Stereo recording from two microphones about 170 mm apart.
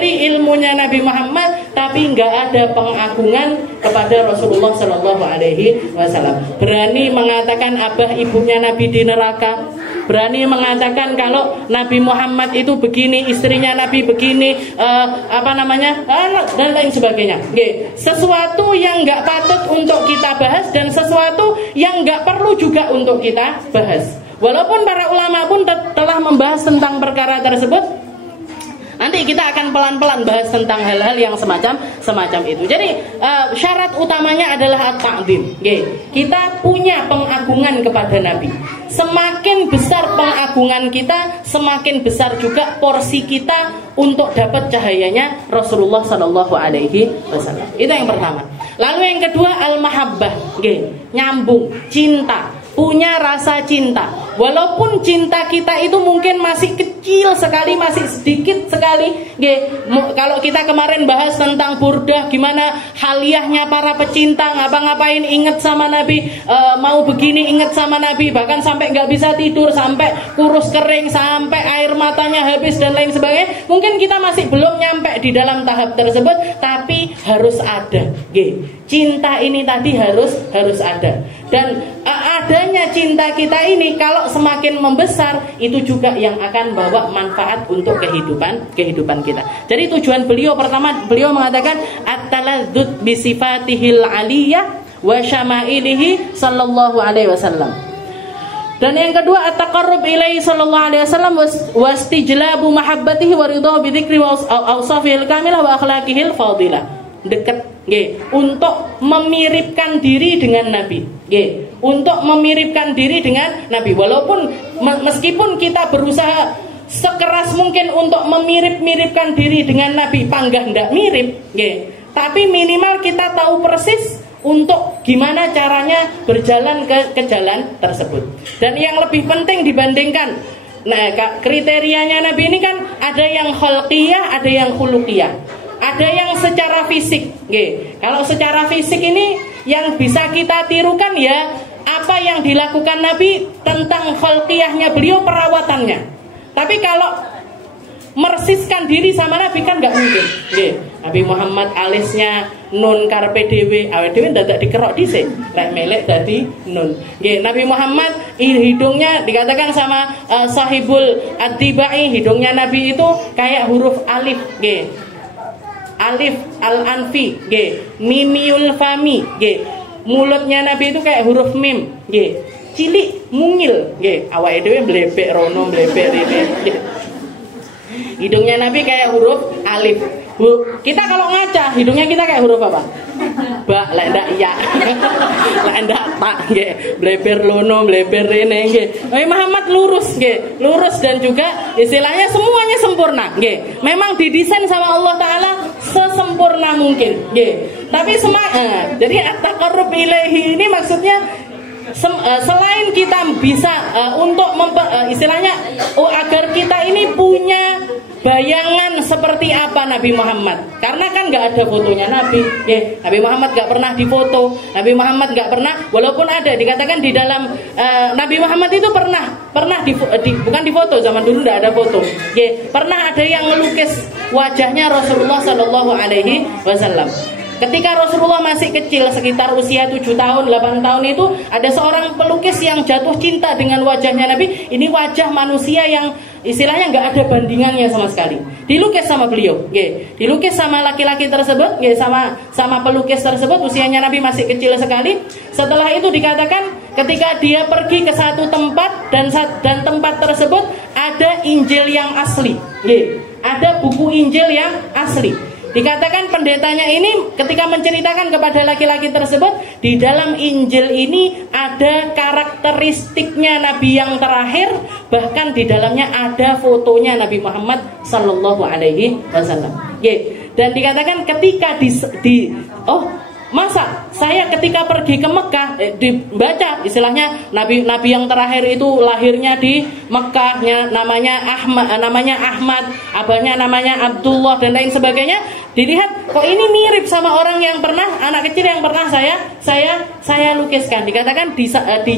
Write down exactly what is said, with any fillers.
ilmunya Nabi Muhammad, tapi nggak ada pengagungan kepada Rasulullah Shallallahu Alaihi Wasallam. Berani mengatakan abah ibunya Nabi di neraka, berani mengatakan kalau Nabi Muhammad itu begini, istrinya Nabi begini, uh, apa namanya, uh, dan lain sebagainya. Okay. Sesuatu yang nggak patut untuk kita bahas dan sesuatu yang nggak perlu juga untuk kita bahas. Walaupun para ulama pun telah membahas tentang perkara tersebut. Nanti kita akan pelan-pelan bahas tentang hal-hal yang semacam semacam itu. Jadi uh, syarat utamanya adalah at-ta'zim. Okay. Kita punya pengagungan kepada Nabi. Semakin besar pengagungan kita, semakin besar juga porsi kita untuk dapat cahayanya Rasulullah Shallallahu Alaihi Wasallam. Itu yang pertama. Lalu yang kedua al-mahabbah. Okay. Nyambung, cinta. Punya rasa cinta. Walaupun cinta kita itu mungkin masih kecil sekali, masih sedikit sekali. Nggih, kalau kita kemarin bahas tentang Burdah, gimana haliahnya para pecinta, ngapa-ngapain inget sama Nabi, e, mau begini inget sama Nabi, bahkan sampai nggak bisa tidur, sampai kurus kering, sampai air matanya habis dan lain sebagainya. Mungkin kita masih belum nyampe di dalam tahap tersebut, tapi harus ada. Nggih, cinta ini tadi harus harus ada. Dan uh, adanya cinta kita ini kalau semakin membesar, itu juga yang akan bawa manfaat untuk kehidupan kehidupan kita. Jadi tujuan beliau pertama, beliau mengatakan at-taladzud bi sifatihil aliyah wa syama'ilihi sallallahu alaihi wasallam. Dan yang kedua at-taqarrub ilaihi sallallahu alaihi wasallam wastijlabu mahabbatihi wa ridha bi dzikri wa awsafihil kamilah wa akhlaqihil fadilah. Dekat, okay. Untuk memiripkan diri dengan Nabi, okay. Untuk memiripkan diri dengan Nabi. Walaupun meskipun kita berusaha sekeras mungkin untuk memirip-miripkan diri dengan Nabi, panggah ndak mirip, okay. Tapi minimal kita tahu persis untuk gimana caranya berjalan ke, ke jalan tersebut. Dan yang lebih penting dibandingkan, nah kriterianya Nabi ini kan ada yang khalqiyah, ada yang khuluqiyah. Ada yang secara fisik. Oke. Kalau secara fisik ini yang bisa kita tirukan ya apa yang dilakukan Nabi tentang khalqiyahnya beliau, perawatannya. Tapi kalau mersiskan diri sama Nabi kan nggak mungkin. Oke. Nabi Muhammad alisnya nun karpe dewe, awet dewe dadak dikerok dhisik, lek melek dadi nun. Nggih, Nabi Muhammad hidungnya dikatakan sama uh, Sahibul At-Tibai, hidungnya Nabi itu kayak huruf alif, nggih. Alif al-anfi, g, mimiul fami, g. Mulutnya Nabi itu kayak huruf mim, g. Cilik mungil, g. Awake dhewe mlebek rono, mlebek rene. Hidungnya Nabi kayak huruf alif. Kita kalau ngaca, hidungnya kita kayak huruf apa? Ba, lek ndak iya. Lek ndak tak, nggih. Bleber lono, bleber rene, nggih. Nabi Muhammad lurus, nggih. Lurus dan juga istilahnya semuanya sempurna, nggih. Memang didesain sama Allah Taala sesempurna mungkin, nggih. Tapi sema eh, jadi at-taqarrub ilaihi ini maksudnya Sem, uh, selain kita bisa uh, untuk memper, uh, istilahnya uh, agar kita ini punya bayangan seperti apa Nabi Muhammad, karena kan nggak ada fotonya Nabi, ya. Nabi Muhammad nggak pernah difoto, Nabi Muhammad nggak pernah, walaupun ada dikatakan di dalam uh, Nabi Muhammad itu pernah pernah di, di, bukan difoto, zaman dulu nggak ada foto, ya. Pernah ada yang melukis wajahnya Rasulullah Shallallahu Alaihi Wasallam. Ketika Rasulullah masih kecil, sekitar usia tujuh tahun, delapan tahun itu, ada seorang pelukis yang jatuh cinta dengan wajahnya Nabi. Ini wajah manusia yang istilahnya nggak ada bandingannya sama sekali. Dilukis sama beliau, okay. Dilukis sama laki-laki tersebut, okay. sama sama pelukis tersebut. Usianya Nabi masih kecil sekali. Setelah itu dikatakan ketika dia pergi ke satu tempat dan dan tempat tersebut ada Injil yang asli, okay. Ada buku Injil yang asli. Dikatakan pendetanya ini ketika menceritakan kepada laki-laki tersebut, di dalam Injil ini ada karakteristiknya Nabi yang terakhir, bahkan di dalamnya ada fotonya Nabi Muhammad Sallallahu Alaihi Wasallam. Dan dikatakan ketika di, di oh masa saya ketika pergi ke Mekah, eh, dibaca istilahnya Nabi Nabi yang terakhir itu lahirnya di Mekahnya, namanya Ahmad, namanya Ahmad, abahnya namanya Abdullah dan lain sebagainya. Dilihat kok ini mirip sama orang yang pernah, anak kecil yang pernah saya saya saya lukiskan. Dikatakan di, di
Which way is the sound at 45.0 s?
45° right (ahead or behind).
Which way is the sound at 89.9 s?
35° right (ahead or behind).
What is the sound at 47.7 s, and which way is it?
A woman's voice, 35° right (ahead or behind).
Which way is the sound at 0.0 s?
40° right (ahead or behind).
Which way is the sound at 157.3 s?
45° right (ahead or behind).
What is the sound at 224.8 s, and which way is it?
A woman's voice, 45° right (ahead or behind).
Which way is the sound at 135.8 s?
45° right (ahead or behind).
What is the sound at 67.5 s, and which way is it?
Speech, 40° right (ahead or behind).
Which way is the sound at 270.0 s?
40° right (ahead or behind).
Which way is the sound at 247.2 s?
45° right (ahead or behind).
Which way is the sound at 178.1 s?
45° right (ahead or behind).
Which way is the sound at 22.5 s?
40° right (ahead or behind).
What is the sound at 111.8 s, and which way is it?
A woman's voice, 45° right (ahead or behind).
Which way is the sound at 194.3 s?
45° right (ahead or behind).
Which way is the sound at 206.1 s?
45° right (ahead or behind).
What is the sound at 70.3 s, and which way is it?
A woman's voice, 40° right (ahead or behind).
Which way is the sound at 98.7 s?
30° right (ahead or behind).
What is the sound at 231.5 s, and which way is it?
A woman's voice, 45° right (ahead or behind).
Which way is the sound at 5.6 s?
45° right (ahead or behind).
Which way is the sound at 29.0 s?
40° right (ahead or behind).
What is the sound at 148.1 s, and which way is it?
A woman's voice, 45° right (ahead or behind).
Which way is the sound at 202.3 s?
45° right (ahead or behind).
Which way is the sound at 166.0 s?
45° right (ahead or behind).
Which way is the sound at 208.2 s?
45° right (ahead or behind).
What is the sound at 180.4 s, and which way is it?
A man's voice, 50° right (ahead or behind).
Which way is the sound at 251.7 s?
45° right (ahead or behind).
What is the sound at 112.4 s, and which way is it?
A woman's voice, 45° right (ahead or behind).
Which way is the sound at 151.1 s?
45° right (ahead or behind).